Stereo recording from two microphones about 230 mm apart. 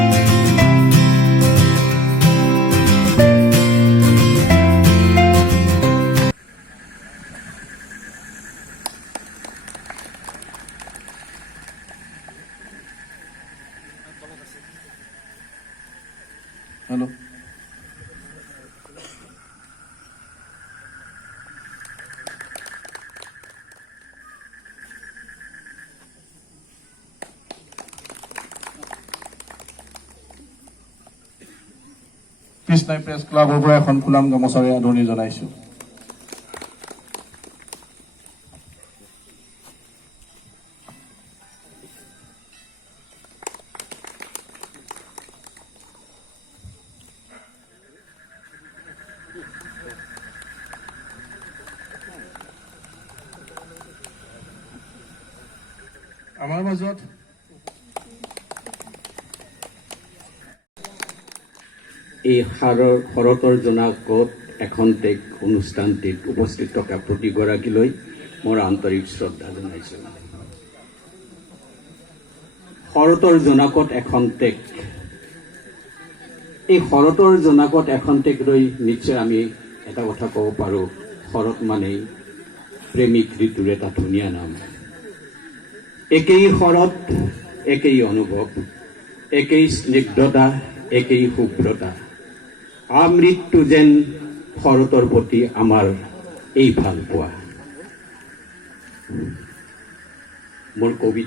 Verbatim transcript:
Hello, কৃষ্ণাই press ক্লাবৰ পৰা এখন ফুলাম গামোচাৰে আদৰণি জনাইছো। আমাৰ মাজত এই সাৰৰ শৰতৰ জনাকত এখন্তেক অনুষ্ঠানটিত উপস্থিত থকা প্ৰতিগৰাকীলৈ মোৰ আন্তৰিক শ্ৰদ্ধা জনাইছো। শৰতৰ জনাকত এখন্তেক, এই শৰতৰ জনাকত এখন্তেক লৈ নিশ্চয় আমি এটা কথা ক'ব পাৰোঁ, শৰৎ মানেই প্ৰেমিক ঋতুৰ এটা ধুনীয়া নাম। একেই শৰৎ, একেই অনুভৱ, একেই স্নিগ্ধতা, একেই শুভ্ৰতা। আমৃত্যু যেন শৰতৰ প্ৰতি আমাৰ এই ভাল পোৱা। মোৰ কবিতা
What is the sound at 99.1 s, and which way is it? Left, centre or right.
Horse, left.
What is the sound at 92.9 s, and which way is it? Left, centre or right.
A man's voice, left.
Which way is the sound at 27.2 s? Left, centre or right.
Right.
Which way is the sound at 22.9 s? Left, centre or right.
Left.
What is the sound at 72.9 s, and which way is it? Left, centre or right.
Speech, left.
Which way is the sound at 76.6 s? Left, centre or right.
Left.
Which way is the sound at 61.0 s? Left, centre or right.
Left.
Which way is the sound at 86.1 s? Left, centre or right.
Left.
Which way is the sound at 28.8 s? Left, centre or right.
Left.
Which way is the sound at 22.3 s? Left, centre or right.
Right.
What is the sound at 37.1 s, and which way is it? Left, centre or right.
Run, left.